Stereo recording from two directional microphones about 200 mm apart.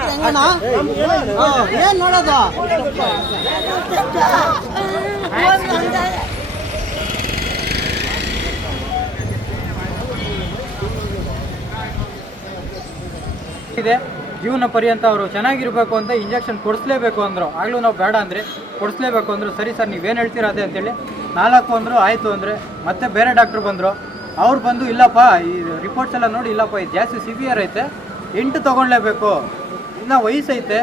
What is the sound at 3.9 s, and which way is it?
Speech, centre (ahead or behind).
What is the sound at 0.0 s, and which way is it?
Speech, 15° right (ahead or behind).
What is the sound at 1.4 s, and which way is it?
Speech, 20° right (ahead or behind).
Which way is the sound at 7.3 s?
50° right (ahead or behind).